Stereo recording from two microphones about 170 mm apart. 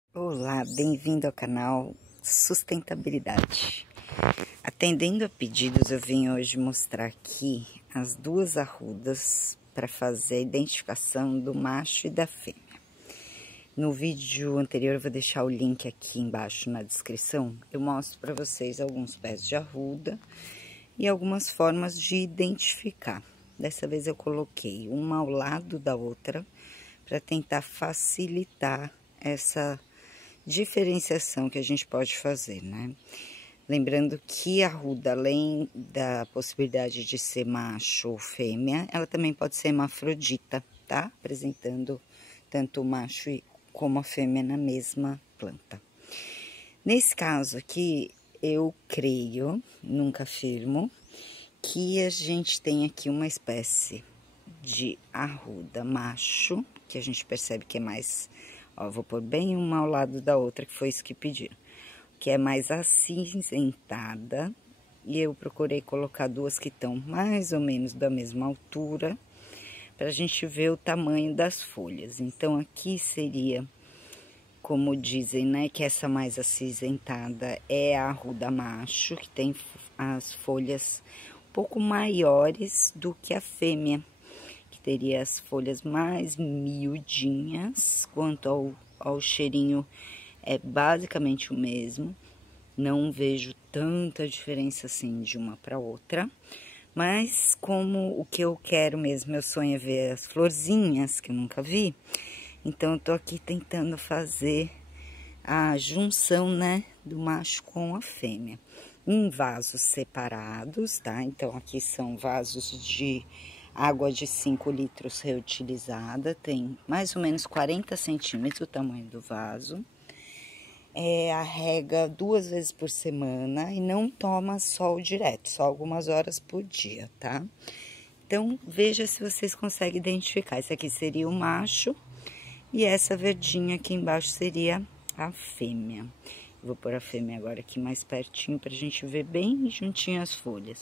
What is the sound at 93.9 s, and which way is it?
Speech, 10° left (ahead or behind).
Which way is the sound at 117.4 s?
Centre (ahead or behind).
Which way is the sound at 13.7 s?
5° left (ahead or behind).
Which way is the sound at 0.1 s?
10° left (ahead or behind).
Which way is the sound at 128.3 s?
10° left (ahead or behind).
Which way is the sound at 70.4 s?
10° left (ahead or behind).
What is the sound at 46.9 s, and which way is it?
Speech, 15° left (ahead or behind).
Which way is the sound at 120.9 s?
15° left (ahead or behind).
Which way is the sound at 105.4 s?
25° left (ahead or behind).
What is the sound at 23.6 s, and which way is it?
Speech, 15° left (ahead or behind).